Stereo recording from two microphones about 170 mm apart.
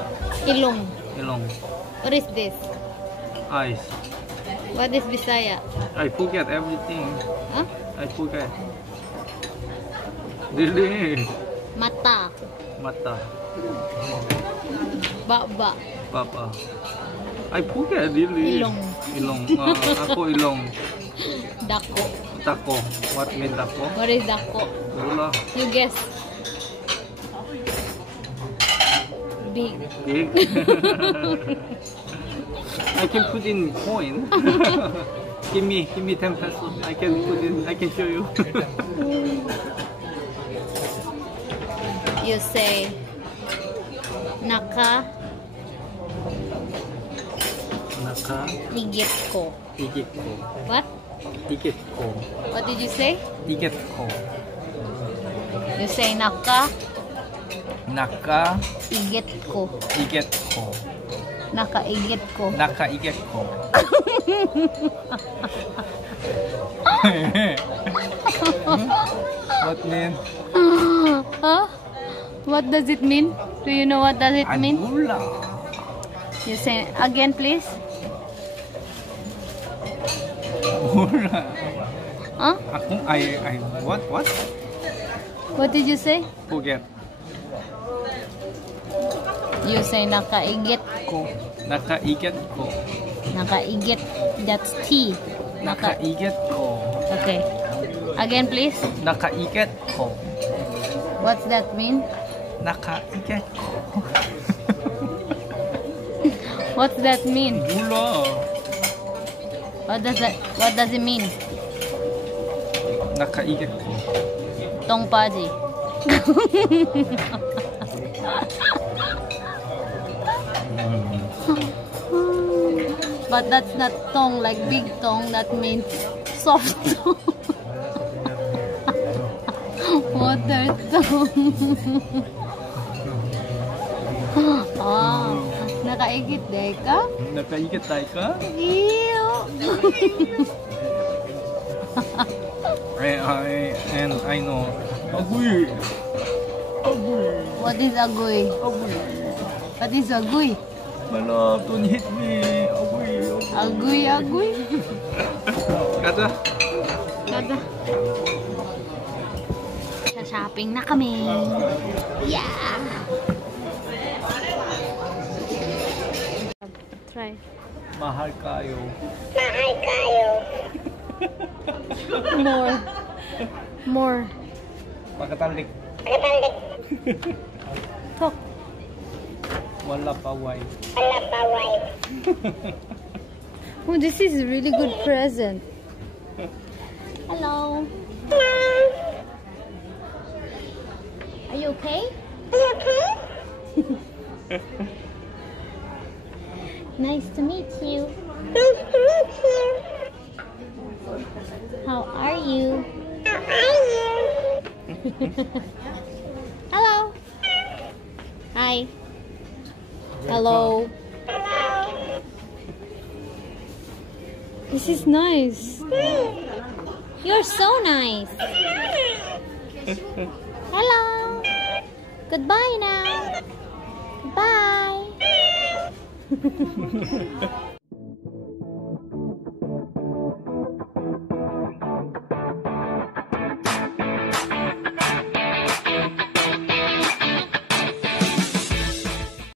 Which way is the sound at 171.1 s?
50° right (ahead or behind).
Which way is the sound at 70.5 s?
20° left (ahead or behind).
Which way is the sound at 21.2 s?
30° left (ahead or behind).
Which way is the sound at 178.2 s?
10° right (ahead or behind).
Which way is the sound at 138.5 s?
25° left (ahead or behind).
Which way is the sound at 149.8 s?
15° left (ahead or behind).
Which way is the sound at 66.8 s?
5° left (ahead or behind).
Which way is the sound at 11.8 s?
40° left (ahead or behind).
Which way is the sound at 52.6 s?
30° left (ahead or behind).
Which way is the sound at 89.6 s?
25° left (ahead or behind).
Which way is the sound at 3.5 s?
5° right (ahead or behind).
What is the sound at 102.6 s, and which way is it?
Speech, centre (ahead or behind).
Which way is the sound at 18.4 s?
40° left (ahead or behind).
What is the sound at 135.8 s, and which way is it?
A woman's voice, 25° left (ahead or behind).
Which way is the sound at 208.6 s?
30° left (ahead or behind).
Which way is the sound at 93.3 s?
20° left (ahead or behind).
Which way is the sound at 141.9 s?
15° left (ahead or behind).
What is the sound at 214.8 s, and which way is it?
A child's voice, 35° left (ahead or behind).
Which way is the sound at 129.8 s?
25° left (ahead or behind).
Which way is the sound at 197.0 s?
40° left (ahead or behind).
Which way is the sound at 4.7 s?
40° left (ahead or behind).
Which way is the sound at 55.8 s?
5° left (ahead or behind).